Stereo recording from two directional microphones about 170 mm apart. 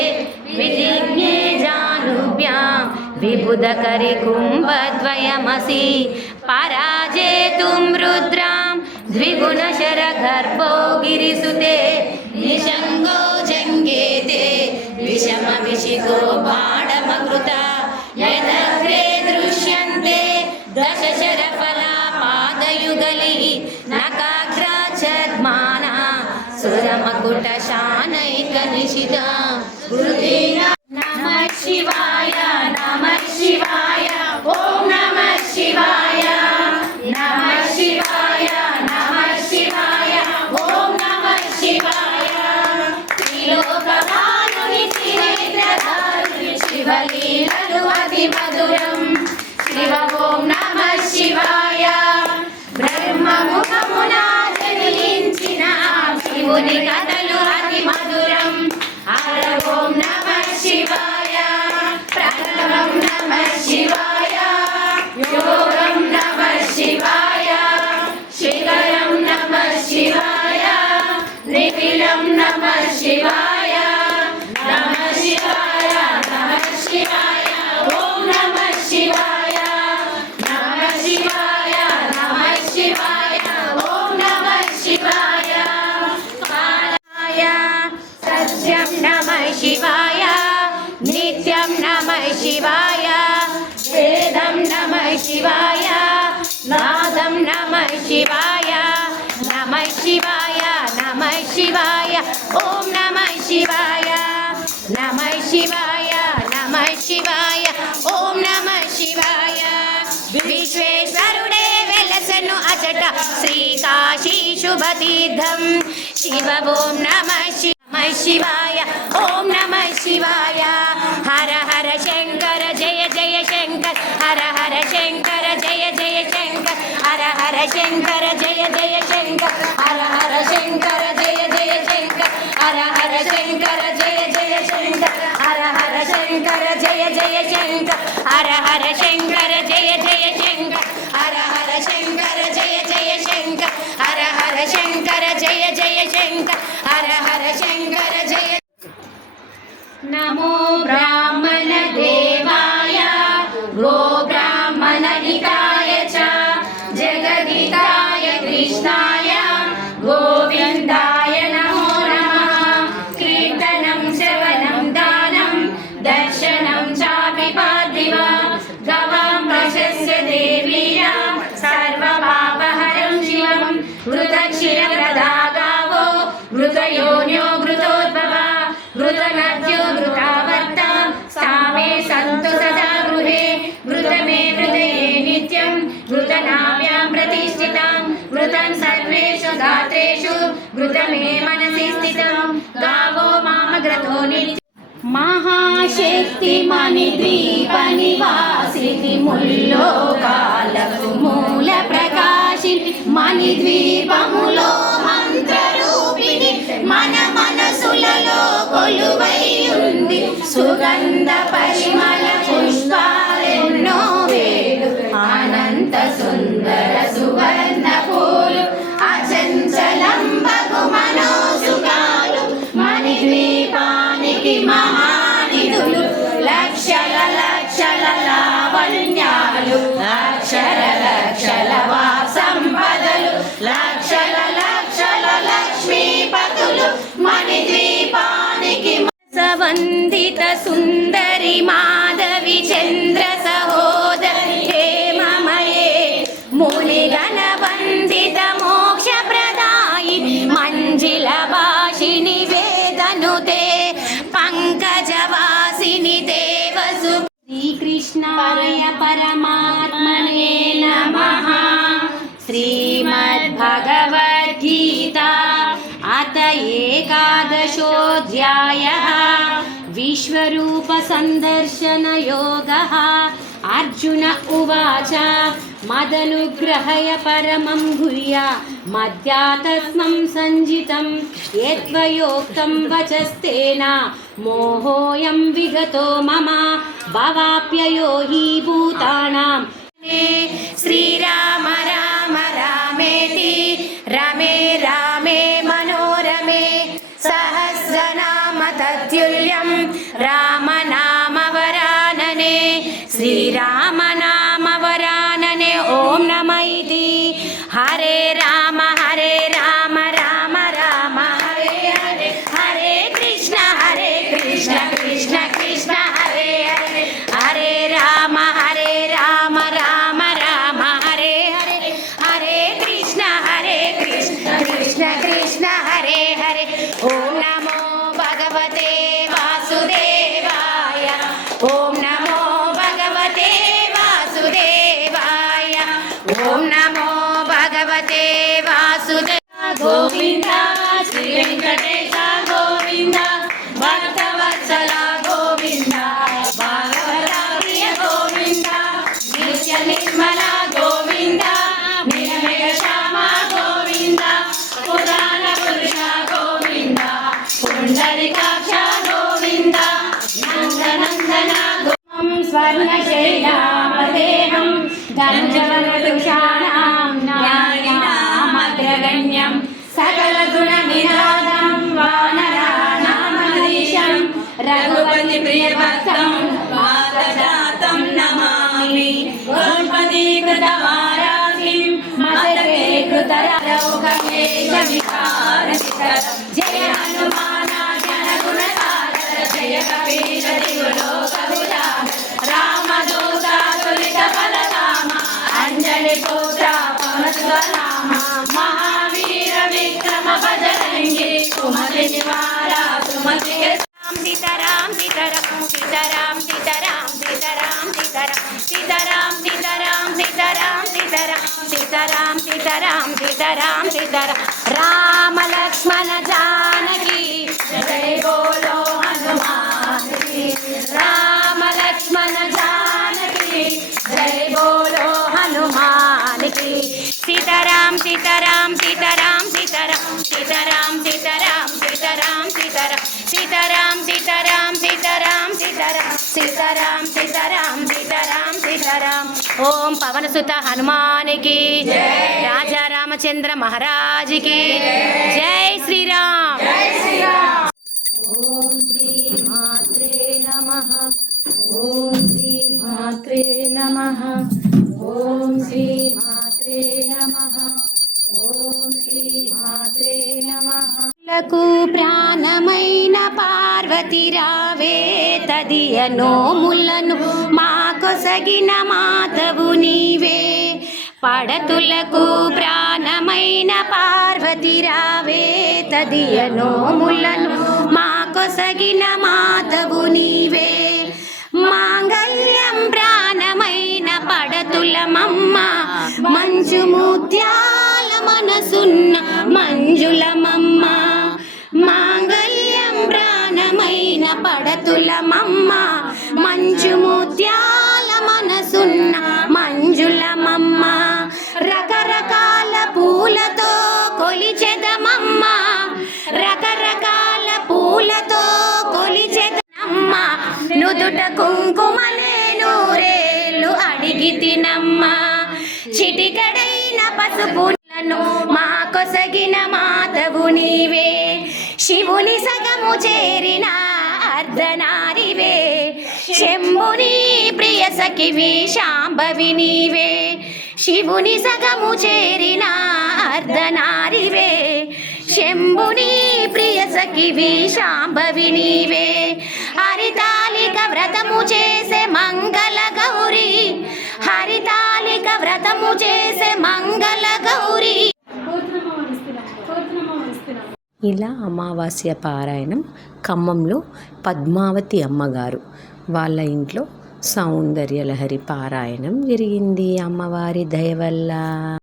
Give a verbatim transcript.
विजिज्ञे जानुभ्यां विबुधकरि कुम्भद्वयमसि पराजेतुं रुद्रां द्विगुणशरगर्भो गिरिसुते निषङ्गो जङ्गेते विषमविशिखो बाणमकृता यदग्रे दृश्यन्ते दशशरफला पादयुगली नकाग्राचर्माणा सुरमकुटशानैकनिशिता नमः शिवाय नमः शिवाय ॐ नमः शिवाय नमः शिवाय नमः शिवाय ॐ नमः शिवाय त्रिलोकभानुनि त्रिनेत्रधारिणि शिवलीलनु अतिमधुरं शिव ॐ नमः शिवाय ब्रह्ममुखमुना जनिंచిన శివుని కథలు అతి మధురం హర ఓం నమః శివాయ ప్రణవం నమః శివాయ యోగం నమః శివాయ శిఖరం నమః శివాయ నిఖిలం నమః శివాయ నమః శివాయ నమః శివాయ ఓం నమః శివాయ నమః శివాయ నమః శివాయ ఓం నమః శివాయ కాలాయ సత్యం నమః శివాయ నిత్యం నమః శివాయ వేదం నమః శివాయ నాదం నమః శివాయ నమః శివాయ నమః శివాయ ఓం నమః శివాయ నమః శివాయ నమః శివాయ ఓం నమః శివాయ విశ్వేశ్వరుడే వెలసను అచట శ్రీకాశీ శుభతీర్థం శివ ఓం నమః శివాయ ఓం నమః శివాయ హర హర శంకర జయ జయ శంకర్ హర హర శంకర జయ జయ శంకర్ హర హర శంకర జయ జయ శంకర్ హర హర శంకర జయ జయ శంకర్ హర హర శంకర జయ జయ శంకర్ హర హర శంకర జయ జయ శంకర్ హర హర శంకర జయ జయ శంకర్ హర హర శంకర జయ జయ శంకర్ హర హర శంకర జయ జయ శంకర్ హర హర శంకర జయ నమో బ్రాహ్మణ దేవాయ గో బ్రాహ్మణ హితాయ చ జగదితాయ కృష్ణాయ గోవిందాయ నమో నమః కీర్తనం శ్రవణం దానం దర్శనం చాపి పార్థివ గవాం ప్రశస్య దేవీయ సర్వపాపహరం శివం మృతక్షీరప్రదా గావో మృతయోన్యో మృతోద్భవ మృతనద్యో మృతావర్త సామే సంతు సదా గృహే మృతమే హృదయే నిత్యం మృతనాభ్యాం ప్రతిష్ఠితాం మృతం సర్వేషు గాత్రేషు మృతమే మనసి స్థితం గావో మామగ్రతో నిత్యం మహాశక్తిమణి ద్వీప నివాసిని ముల్లోకాలకు మూల ప్రకాశిని మణి ద్వీపములో మంత్రరూపిణి మన మనసులలో కొలువై ఉంది సుగంధ పరిమళ పుష్పాలెన్నో వేలు అనంత సుందర సువర్ణ పూలు అచంచలంబగు మనోసుగాలు మణి ద్వీపానికి మహానిధులు లక్షల లక్షల లావణ్యాలు అక్షర లక్షల వాక్ సంపదలు లక్షల లక్షల లక్ష్మీపతులు మణి ద్వీపానికి సవందిత సుందరి మాధవి చంద్ర సహోదరి హేమమయే మునిగణ వందిత మోక్ష ప్రదాయి మంజిల భాషిని వేదనుతే పంకజవాసిని దేవసు శ్రీకృష్ణాయ పరమాత్మనే నమః శ్రీమద్భగవద్గీతా అత ఏకాదశోऽధ్యాయः విశ్వరూప సందర్శన యోగः అర్జున ఉవాచ మదనుగ్రహయ పరమం గుహ్య మధ్యాతస్మం సంజితం యద్వయోక్తం వచస్తేన मोहोऽयं विगतो मम भवाप्ययो हि भूतानां श्रीराम राम रामेति रमे रामे मनोरमे सहस्रनाम तत्तुल्यं रामनामवरानने श्रीरामनामवरानने ॐ नमः इति हरे राम हरे राम राम राम हरे हरे हरे कृष्ण हरे कृष्ण कृष्ण कृष्ण हरे हरे हरे राम हरे राम राम राम हरे हरे हरे कृष्ण हरे कृष्ण कृष्ण कृष्ण हरे हरे ॐ नमो भगवते वासुदेवाय ॐ नमो भगवते वासुदेवाय ॐ नमो भगवते वासुदेवाय गोविन्द श्री वेंकटेश गोविन्द भक्तवत्सल गोविन्द भागवत प्रिय गोविन्द नित्य निर्मल गोविन्द निर्मल श्याम गोविन्द पुराण पुरुष गोविन्द पुंडरीकाक्ष गोविन्द नन्दनन्दन स्वर्णशैलापदेहं गञ्जवनदुषाणां ज्ञानिनामग्रगण्यं सकलगुणनिधानं वानराणामधीशं रघुपतिप्रियभक्तं वातजातं नमामि गणपतिकृतवाराधिं मतते कृतरौकमेशविकारं जय हनुमान जनगुणसागर जय कपीशतिलोकविराम रामदूत तुलितबलधाम अंजलिपुत्र पवनसुतनाम महावीर विक्रम बजरंगी कुमति निवार सुमति सीताराम सीताराम सीताराम सीताराम सीताराम सीताराम सीताराम सीताराम सीताराम सीताराम सीताराम सीताराम सीताराम सीताराम राम लक्ष्मण जानकी जय बोलो हनुमान की राम लक्ष्मण जानकी जय बोलो हनुमान की सीताराम सीताराम सीताराम सीताराम सीताराम सीताराम सीताराम सीताराम सीताराम सीताराम सीताराम सीताराम सीताराम सीताराम सीताराम सीताराम ओम पवनसुत हनुमान की जय राजा रामचंद्र महाराज की जय श्री राम जय श्री राम ओम श्री मात्रे नमः ओम श्री मात्रे नमः ओम श्री मात्रे नमः ओम श्री मात्रे नमः लकु प्राणమైన పార్వతి రావే తదియ నోములను మాకొసగిన మాతవు నీవే పడతులకు ప్రాణమైన పార్వతి రావే తదియ నోములను మాకొసగిన మాతవు నీవే మాంగళ్యం ప్రాణమైన పడతులమమ్మ మంజు ముత్యాల మనసున్న మంజులమమ్మ మాంగళ్యం ప్రాణమైన పడతులమమ్మ మంజు ముత్యాల మనసున్న మంజులమమ్మ రకరకాల పూలతో కొలిచెదమమ్మ రకరకాల పూలతో కొలిచెదమ్మ నుదుట కుంకుమలే నూరేళ్ళు అడిగి తినమ్మ చిటికడైన పసుపులను మాకొసగిన మాతవు నీవే శివుని సగము చేరిన అర్ధనారివే శంభుని ప్రియ సఖివి శాంభవి నీవే శివుని సగము చేరిన అర్ధనారివే శంభుని ప్రియ సఖివి శాంభవి నీవే హరితాళిక వ్రతము చేసే మంగళ గౌరీ హరితాళిక వ్రతము చేసే మంగళ గౌరీ ఇలా అమావాస్య పారాయణం ఖమ్మంలో పద్మావతి అమ్మగారు వాళ్ళ ఇంట్లో సౌందర్యలహరి పారాయణం జరిగింది అమ్మవారి దయ వల్ల.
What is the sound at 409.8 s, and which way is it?
Music, 5° right (ahead or behind).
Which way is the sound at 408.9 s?
Centre (ahead or behind).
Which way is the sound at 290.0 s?
10° right (ahead or behind).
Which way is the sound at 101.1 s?
5° right (ahead or behind).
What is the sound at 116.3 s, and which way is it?
Music, 5° right (ahead or behind).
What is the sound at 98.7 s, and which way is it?
Child singing, 5° right (ahead or behind).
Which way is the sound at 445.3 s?
10° right (ahead or behind).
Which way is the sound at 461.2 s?
15° left (ahead or behind).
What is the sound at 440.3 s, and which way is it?
Speech, 10° right (ahead or behind).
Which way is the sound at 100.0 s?
5° right (ahead or behind).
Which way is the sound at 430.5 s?
5° right (ahead or behind).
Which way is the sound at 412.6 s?
5° right (ahead or behind).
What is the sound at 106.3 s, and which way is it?
Child singing, 5° left (ahead or behind).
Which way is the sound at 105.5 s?
5° left (ahead or behind).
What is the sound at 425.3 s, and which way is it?
Music, 15° right (ahead or behind).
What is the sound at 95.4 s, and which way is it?
Female singing, 10° right (ahead or behind).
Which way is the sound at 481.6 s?
15° left (ahead or behind).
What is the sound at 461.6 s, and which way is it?
Music, 30° left (ahead or behind).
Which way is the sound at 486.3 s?
20° left (ahead or behind).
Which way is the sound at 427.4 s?
5° right (ahead or behind).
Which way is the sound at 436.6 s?
15° right (ahead or behind).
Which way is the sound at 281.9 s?
10° left (ahead or behind).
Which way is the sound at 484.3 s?
10° left (ahead or behind).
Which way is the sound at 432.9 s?
Centre (ahead or behind).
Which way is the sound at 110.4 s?
15° right (ahead or behind).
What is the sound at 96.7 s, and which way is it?
Music, 10° right (ahead or behind).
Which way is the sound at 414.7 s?
15° right (ahead or behind).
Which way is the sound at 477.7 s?
15° left (ahead or behind).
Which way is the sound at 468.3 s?
10° left (ahead or behind).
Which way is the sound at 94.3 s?
10° right (ahead or behind).